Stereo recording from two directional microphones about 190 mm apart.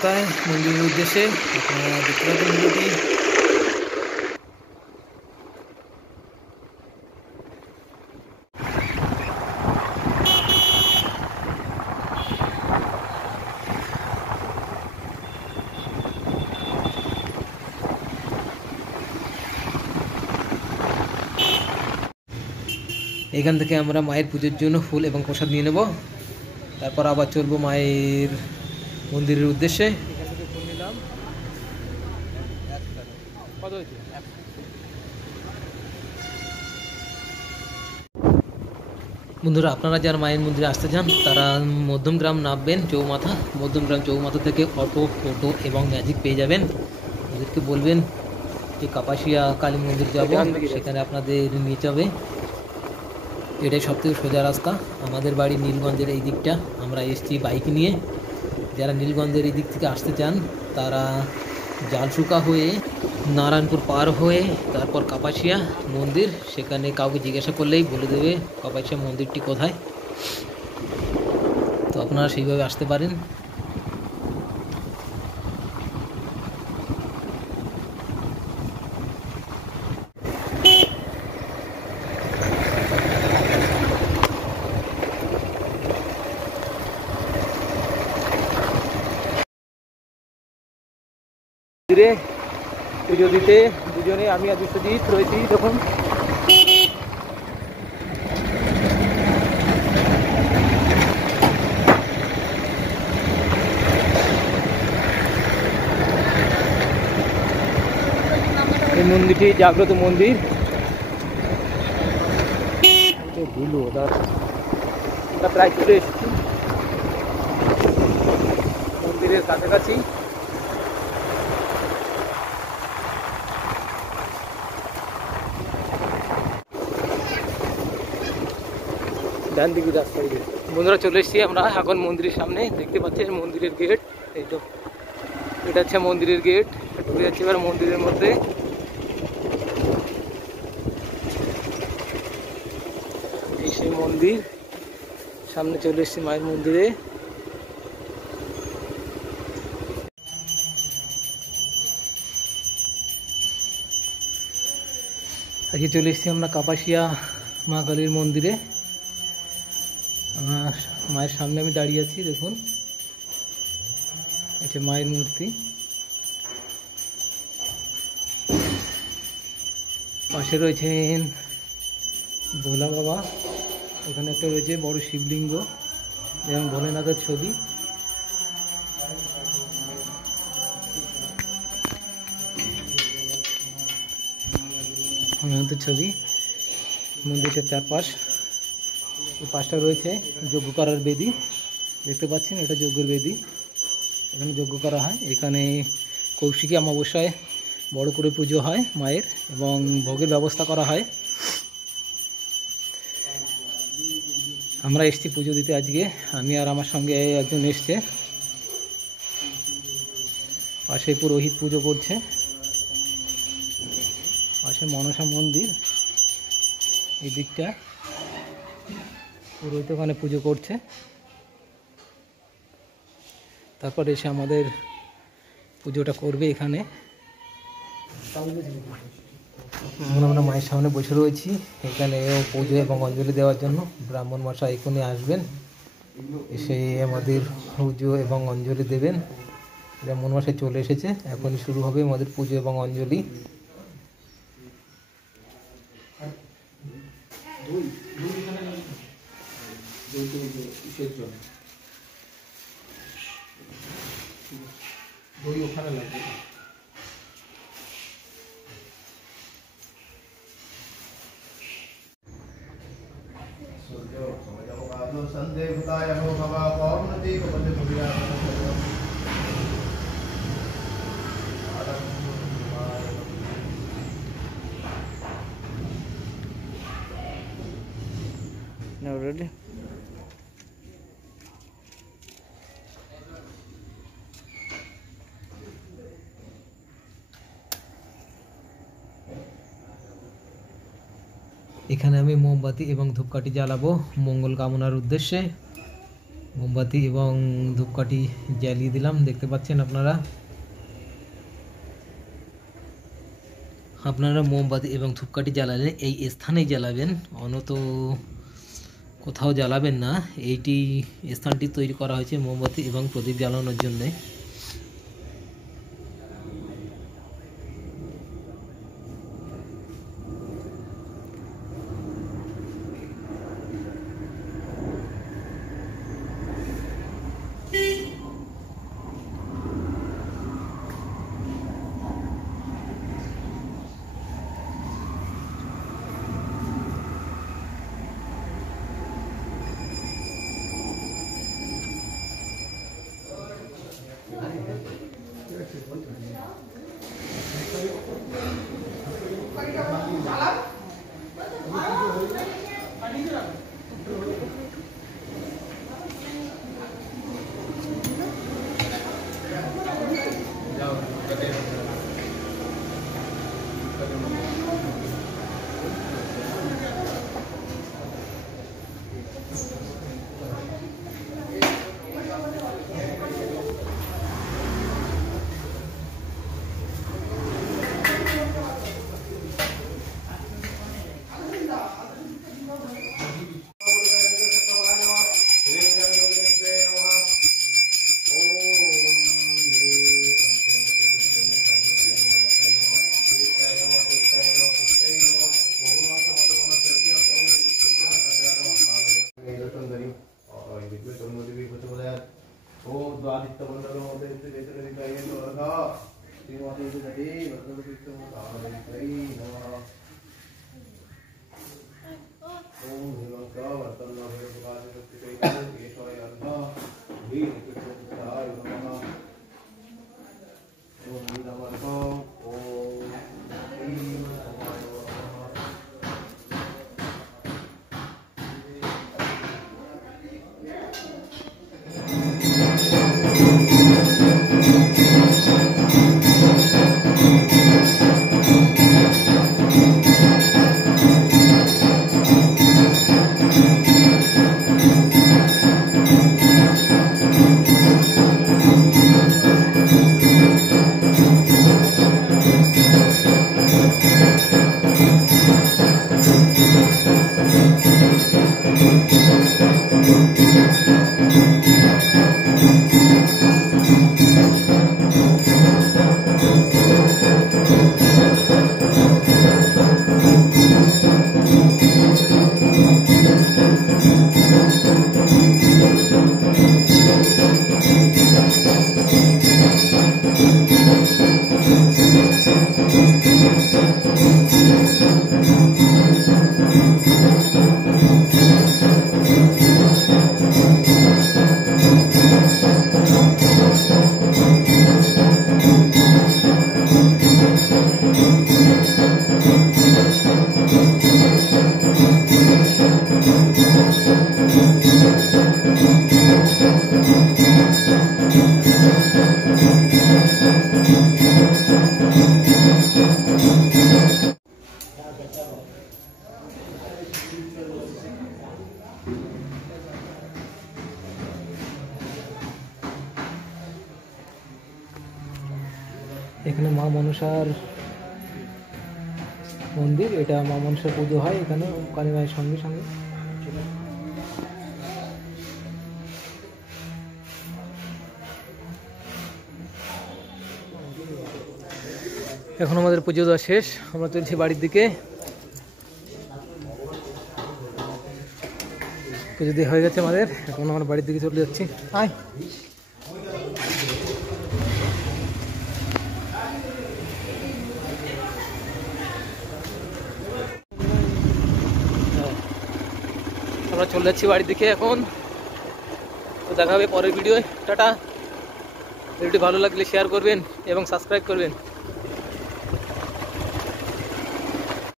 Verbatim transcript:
মন্দিরের উদ্দেশ্যে আপনারা দেখতে পাচ্ছেন ভিডিওটি। এখান থেকে আমরা মায়ের পুজোর জন্য ফুল এবং প্রসাদ নিয়ে নেব, তারপর আবার চলবো মায়ের মন্দিরের উদ্দেশ্যে। এখান থেকে ফুল নিলাম, কত হয়েছে? বন্ধুরা, আপনারা যারা মায়ের মন্দিরে আসতে চান তারা মধ্যমগ্রাম নামবেন, চৌমাথা। মধ্যমগ্রাম চৌমাথা থেকে অটো, টোটো এবং ম্যাজিক পেয়ে যাবেন। ওদেরকে বলবেন যে কাপাসিয়া কালী মন্দির যাবো, সেখানে আপনাদের নিয়ে যাবে। এটাই সবথেকে সোজা রাস্তা। আমাদের বাড়ি নীলগঞ্জের এই দিকটা, আমরা এসছি বাইক নিয়ে। যারা নীলগঞ্জের এই দিক থেকে আসতে চান তারা জালসুকা হয়ে নারায়ণপুর পার হয়ে তারপর কাপাসিয়া মন্দির, সেখানে কাউকে জিজ্ঞাসা করলেই বলে দেবে কাপাসিয়া মন্দিরটি কোথায়। তো আপনারা সেইভাবে আসতে পারেন। পুজো দিতে দুজনে, আমি আর বিশ্বজিৎ রয়েছি তখন। এই মন্দিরটি জাগ্রত মন্দির। আমরা প্রায় চলে এসেছি মন্দিরের কাছাকাছি। ডান দিকে রাস্তা। বন্ধুরা, চলে এসেছি আমরা এখন মন্দিরের সামনে। দেখতে পাচ্ছেন মন্দিরের গেট, এই তো এটা হচ্ছে মন্দিরের গেট। ঢুকে যাচ্ছে এবার মন্দিরের মধ্যে। এই সেই মন্দির, সামনে চলে এসেছি মায়ের মন্দিরে। আজকে চলে এসেছি আমরা কাপাসিয়া মা কালীর মন্দিরে। আমার মায়ের সামনে আমি দাঁড়িয়ে আছি, দেখুন এটা মায়ের মূর্তি। পাশে রয়েছেন ভোলা বাবা, ওখানে একটা রয়েছে বড় শিবলিঙ্গ এবং ভোলেনাথের ছবি। ভোলেনাথের ছবি। মন্দিরটার চারপাশ, এই পাশটা রয়েছে যজ্ঞ করার বেদি, দেখতে পাচ্ছেন এটা যজ্ঞের বেদি, এখানে যজ্ঞ করা হয়। এখানে কৌশিকী অমাবস্যায় বড় করে পুজো হয় মায়ের এবং ভোগের ব্যবস্থা করা হয়। আমরা এসছি পুজো দিতে আজকে, আমি আর আমার সঙ্গে একজন এসছে। পাশে পুরোহিত পুজো করছে, পাশে মনসা মন্দির, এই দিকটা পুরোহিত ওখানে পুজো করছে। তারপর এসে আমাদের পুজোটা করবে এখানে। আমরা মায়ের সামনে বসে রয়েছি, এখানে পুজো এবং অঞ্জলি দেওয়ার জন্য ব্রাহ্মণ মশাই এখানে আসবেন, এসে আমাদের পুজো এবং অঞ্জলি দেবেন। ব্রাহ্মণ মশাই চলে এসেছে, এখনই শুরু হবে আমাদের পুজো এবং অঞ্জলি। দই ওখানে লাগবে। Now ready? এখানে আমি মোমবাতি এবং ধূপকাঠি জ্বালাবো মঙ্গল কামনার উদ্দেশ্যে। মোমবাতি এবং ধূপকাঠি জ্বালিয়ে দিলাম, দেখতে পাচ্ছেন আপনারা। আপনারা মোমবাতি এবং ধূপকাঠি জ্বালালে এই স্থানেই জ্বালাবেন, অন্য কোথাও জ্বালাবেন না। এইটি স্থানটি তৈরি করা হয়েছে মোমবাতি এবং প্রদীপ জ্বালানোর জন্যে। এখানে মা মনসার মন্দির, এটা মা মনসার পুজো হয় এখানে কালী মায়ের সঙ্গে সঙ্গে। এখন আমাদের পুজো দেওয়া শেষ, আমরা চলছি বাড়ির দিকে। পুজো দিয়ে হয়ে গেছে আমাদের, এখন আমরা বাড়ির দিকে চলে যাচ্ছি। আয় আমরা চলে যাচ্ছি বাড়ির দিকে এখন। তো দেখা হবে পরের ভিডিওয়, টাটা। ভিডিওটি ভালো লাগলে শেয়ার করবেন এবং সাবস্ক্রাইব করবেন।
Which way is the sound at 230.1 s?
Centre (ahead or behind).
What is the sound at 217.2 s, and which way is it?
Speech, 5° right (ahead or behind).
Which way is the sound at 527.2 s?
5° left (ahead or behind).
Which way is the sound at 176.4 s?
10° right (ahead or behind).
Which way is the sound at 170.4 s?
5° left (ahead or behind).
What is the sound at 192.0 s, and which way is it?
Speech, 15° right (ahead or behind).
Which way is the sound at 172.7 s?
10° left (ahead or behind).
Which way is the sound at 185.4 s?
5° left (ahead or behind).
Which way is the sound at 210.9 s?
10° right (ahead or behind).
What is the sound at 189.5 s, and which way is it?
Speech, 5° left (ahead or behind).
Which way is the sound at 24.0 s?
Centre (ahead or behind).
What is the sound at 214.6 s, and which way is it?
Speech, 5° right (ahead or behind).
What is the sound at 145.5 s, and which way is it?
Speech, 5° left (ahead or behind).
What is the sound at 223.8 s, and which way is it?
Speech, centre (ahead or behind).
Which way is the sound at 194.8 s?
10° right (ahead or behind).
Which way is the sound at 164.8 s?
5° left (ahead or behind).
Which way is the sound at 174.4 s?
5° right (ahead or behind).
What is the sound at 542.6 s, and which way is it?
A man's voice, 5° left (ahead or behind).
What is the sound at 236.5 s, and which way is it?
Speech, centre (ahead or behind).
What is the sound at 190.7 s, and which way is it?
Speech, 10° right (ahead or behind).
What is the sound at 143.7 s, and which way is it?
Speech, 10° left (ahead or behind).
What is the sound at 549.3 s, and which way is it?
Speech, 15° left (ahead or behind).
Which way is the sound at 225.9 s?
Centre (ahead or behind).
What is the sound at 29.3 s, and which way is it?
Speech, centre (ahead or behind).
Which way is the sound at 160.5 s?
Centre (ahead or behind).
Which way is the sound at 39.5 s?
Centre (ahead or behind).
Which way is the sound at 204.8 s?
Centre (ahead or behind).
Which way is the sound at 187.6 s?
5° left (ahead or behind).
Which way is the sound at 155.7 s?
Centre (ahead or behind).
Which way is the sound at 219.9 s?
10° right (ahead or behind).